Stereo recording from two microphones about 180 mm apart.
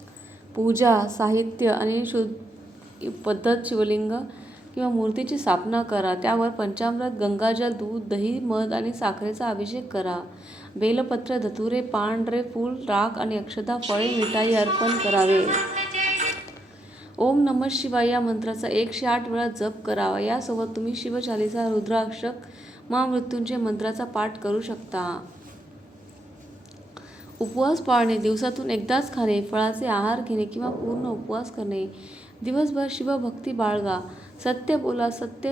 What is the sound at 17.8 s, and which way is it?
A woman's voice, 5° right (ahead or behind).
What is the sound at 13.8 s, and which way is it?
Speech, 25° right (ahead or behind).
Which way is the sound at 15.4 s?
40° right (ahead or behind).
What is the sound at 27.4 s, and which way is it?
A woman's voice, centre (ahead or behind).